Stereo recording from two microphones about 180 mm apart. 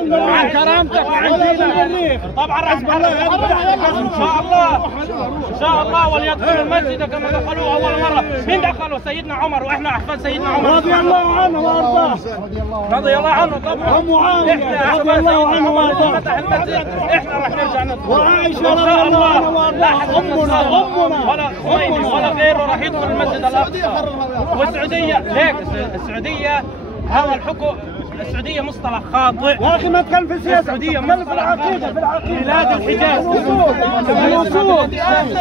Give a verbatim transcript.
عن كرامتك وعن دينك. طبعا حزب الله ان شاء الله ان شاء الله وليدخلوا المسجد كما دخلوه اول مره. مين دخلوا؟ سيدنا عمر، واحنا احفاد سيدنا عمر رضي الله عنه وارضاه. رضي الله عنه طبعا. ومعاويه رضي الله عنه وارضاه. فتح المسجد احنا راح نرجع ندخل. وعائشه رضي الله عنها وارضاها. امنا امنا ولا خويني ولا غيره راح يدخل المسجد الاقصى. والسعوديه هيك السعوديه هذا الحكم. السعودية مصطلح خاطئ يا أخي، ما تكلم في السياسة، السعودية تكلم في العقيدة، في العقيدة بلاد الحجاز.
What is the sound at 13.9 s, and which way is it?
A man's voice, 45° left (ahead or behind).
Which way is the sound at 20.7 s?
40° left (ahead or behind).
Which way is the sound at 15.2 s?
40° left (ahead or behind).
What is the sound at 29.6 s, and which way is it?
Speech, 35° left (ahead or behind).